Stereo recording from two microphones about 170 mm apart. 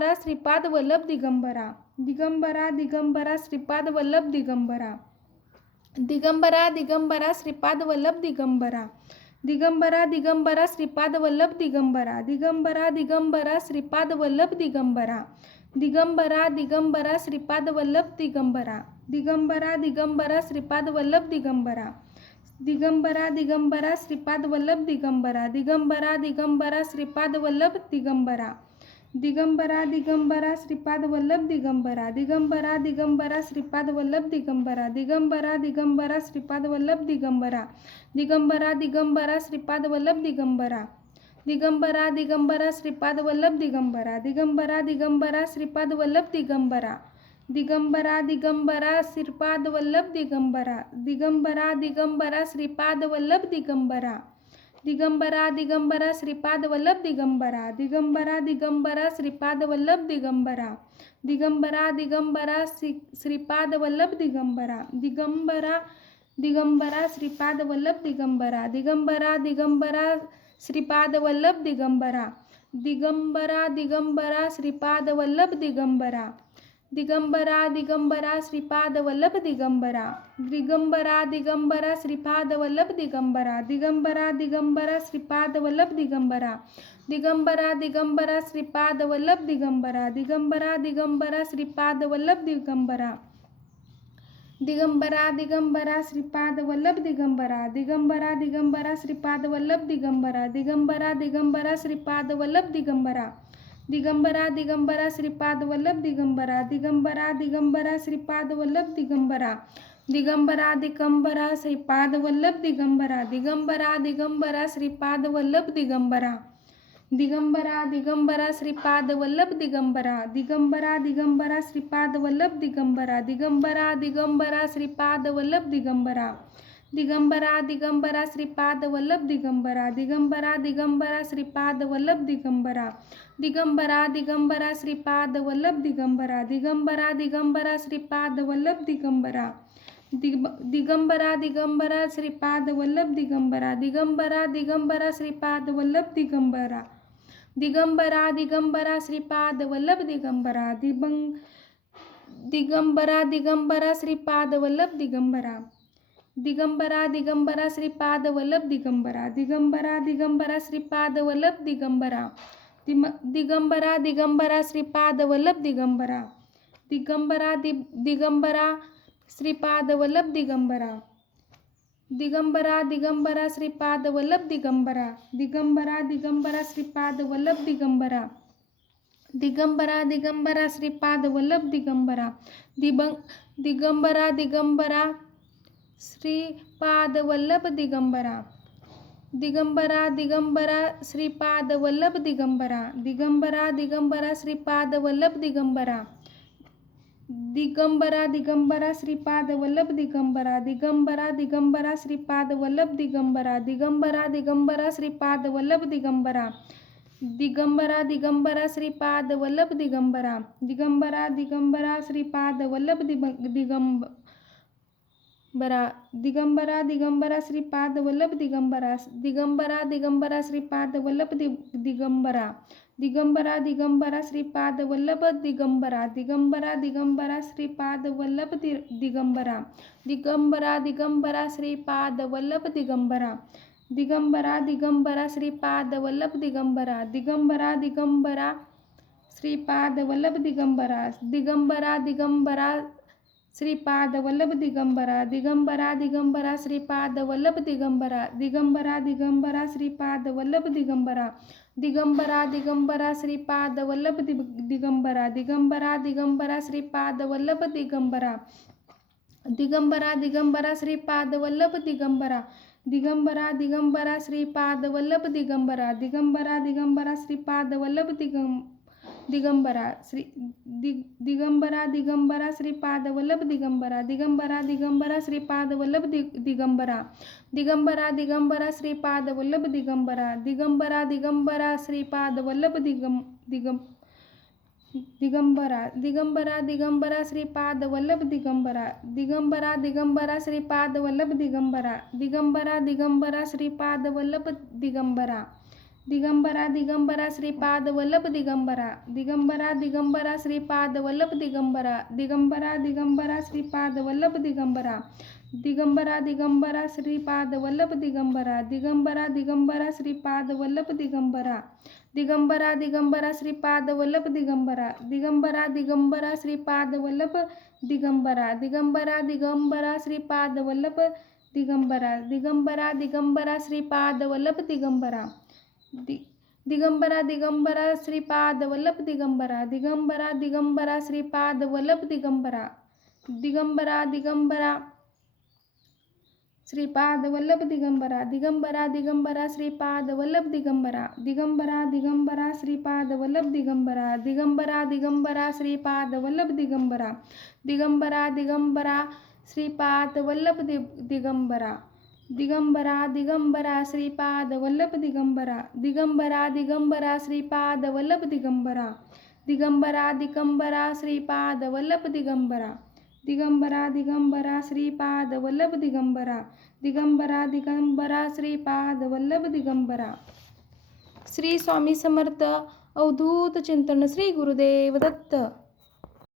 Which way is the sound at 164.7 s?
40° left (ahead or behind).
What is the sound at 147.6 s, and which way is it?
A woman's voice, 45° left (ahead or behind).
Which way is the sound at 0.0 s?
45° left (ahead or behind).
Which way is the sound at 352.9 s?
45° left (ahead or behind).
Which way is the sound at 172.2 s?
45° left (ahead or behind).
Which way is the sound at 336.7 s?
45° left (ahead or behind).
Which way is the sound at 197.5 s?
45° left (ahead or behind).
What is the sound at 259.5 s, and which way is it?
Speech, 40° left (ahead or behind).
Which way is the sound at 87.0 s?
45° left (ahead or behind).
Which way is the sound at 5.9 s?
40° left (ahead or behind).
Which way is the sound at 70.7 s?
45° left (ahead or behind).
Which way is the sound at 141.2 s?
45° left (ahead or behind).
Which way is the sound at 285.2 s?
50° left (ahead or behind).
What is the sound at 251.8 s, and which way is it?
A woman's voice, 40° left (ahead or behind).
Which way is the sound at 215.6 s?
40° left (ahead or behind).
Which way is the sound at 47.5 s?
55° left (ahead or behind).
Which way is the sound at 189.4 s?
40° left (ahead or behind).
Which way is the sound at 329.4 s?
50° left (ahead or behind).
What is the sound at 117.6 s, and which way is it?
A woman's voice, 40° left (ahead or behind).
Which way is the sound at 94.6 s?
45° left (ahead or behind).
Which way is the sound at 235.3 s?
45° left (ahead or behind).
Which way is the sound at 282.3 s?
50° left (ahead or behind).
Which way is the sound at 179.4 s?
45° left (ahead or behind).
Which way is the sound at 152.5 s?
40° left (ahead or behind).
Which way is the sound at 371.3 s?
35° left (ahead or behind).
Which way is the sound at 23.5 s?
50° left (ahead or behind).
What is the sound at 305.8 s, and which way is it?
A woman's voice, 55° left (ahead or behind).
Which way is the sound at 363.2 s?
55° left (ahead or behind).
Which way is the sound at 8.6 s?
55° left (ahead or behind).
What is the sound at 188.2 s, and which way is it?
Dog, 50° left (ahead or behind).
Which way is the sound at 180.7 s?
50° left (ahead or behind).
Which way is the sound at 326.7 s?
45° left (ahead or behind).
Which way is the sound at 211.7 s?
50° left (ahead or behind).